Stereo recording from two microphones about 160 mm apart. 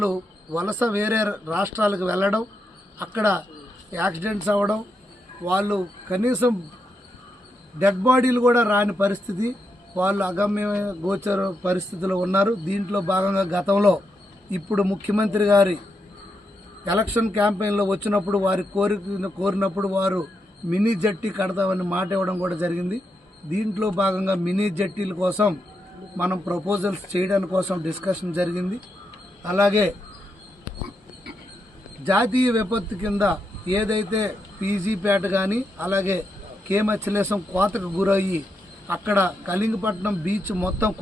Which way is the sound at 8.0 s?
15° right (ahead or behind).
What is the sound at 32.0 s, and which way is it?
A man's voice, 15° right (ahead or behind).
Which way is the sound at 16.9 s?
15° right (ahead or behind).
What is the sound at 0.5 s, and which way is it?
A man's voice, 15° right (ahead or behind).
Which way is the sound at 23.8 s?
10° right (ahead or behind).